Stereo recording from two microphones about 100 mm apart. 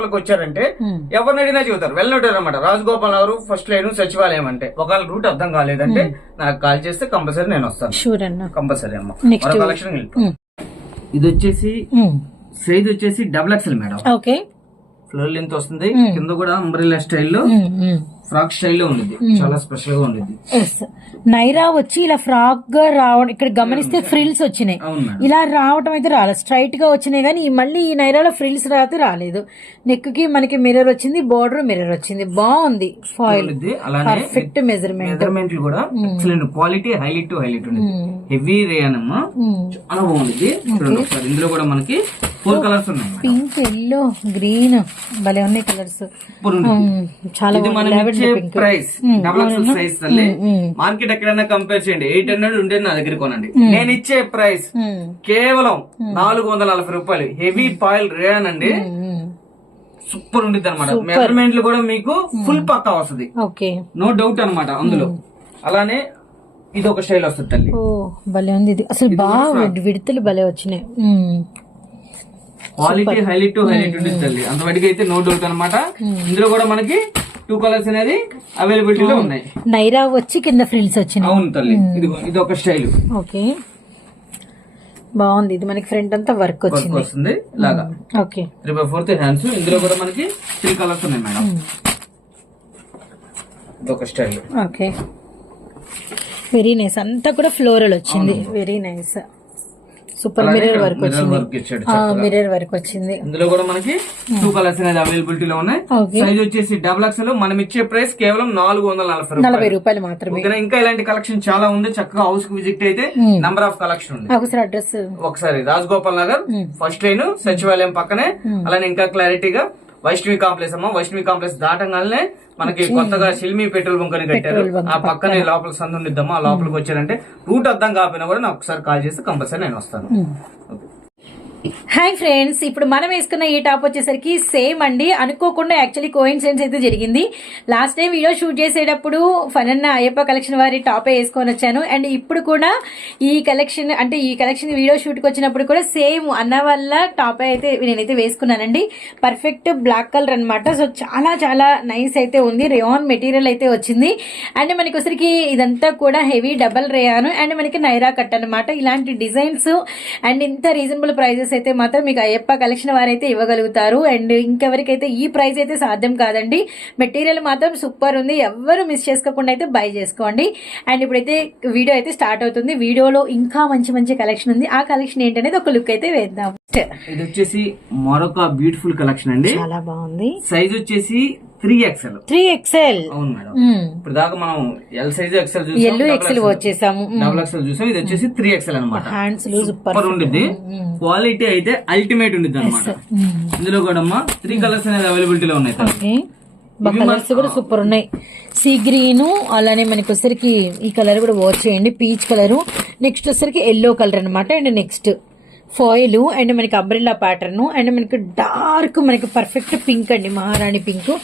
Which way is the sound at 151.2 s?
5° right (ahead or behind).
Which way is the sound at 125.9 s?
5° right (ahead or behind).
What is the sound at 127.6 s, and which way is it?
A woman's voice, centre (ahead or behind).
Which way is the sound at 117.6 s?
Centre (ahead or behind).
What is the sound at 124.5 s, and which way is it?
Speech, 20° left (ahead or behind).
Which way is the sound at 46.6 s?
30° left (ahead or behind).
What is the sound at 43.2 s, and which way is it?
Speech, 30° left (ahead or behind).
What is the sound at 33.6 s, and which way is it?
A woman's voice, 10° left (ahead or behind).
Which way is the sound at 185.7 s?
Centre (ahead or behind).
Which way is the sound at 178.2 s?
20° left (ahead or behind).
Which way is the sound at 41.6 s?
Centre (ahead or behind).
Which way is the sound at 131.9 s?
Centre (ahead or behind).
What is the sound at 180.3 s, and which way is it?
A woman's voice, centre (ahead or behind).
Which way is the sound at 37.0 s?
5° left (ahead or behind).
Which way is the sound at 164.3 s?
5° left (ahead or behind).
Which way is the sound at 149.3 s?
15° left (ahead or behind).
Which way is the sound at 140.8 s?
5° left (ahead or behind).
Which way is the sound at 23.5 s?
15° left (ahead or behind).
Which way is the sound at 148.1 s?
5° left (ahead or behind).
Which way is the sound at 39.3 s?
20° left (ahead or behind).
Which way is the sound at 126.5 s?
15° right (ahead or behind).